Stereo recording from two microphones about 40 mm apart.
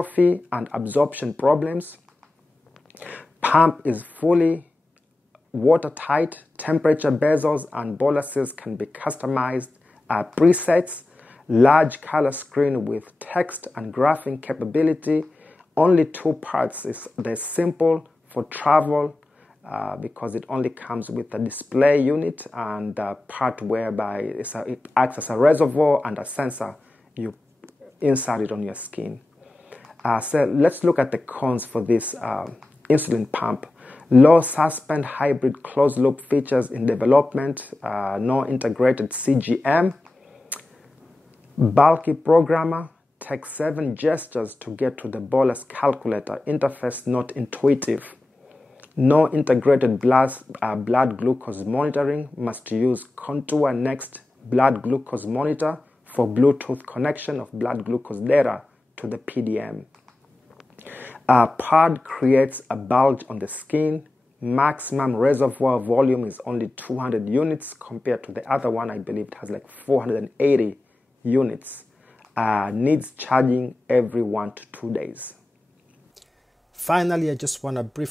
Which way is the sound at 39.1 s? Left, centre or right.
Right.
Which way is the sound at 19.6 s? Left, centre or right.
Right.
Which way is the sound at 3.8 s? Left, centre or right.
Right.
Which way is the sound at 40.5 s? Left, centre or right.
Right.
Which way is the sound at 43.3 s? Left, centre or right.
Right.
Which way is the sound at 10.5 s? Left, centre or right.
Right.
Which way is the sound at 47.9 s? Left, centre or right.
Right.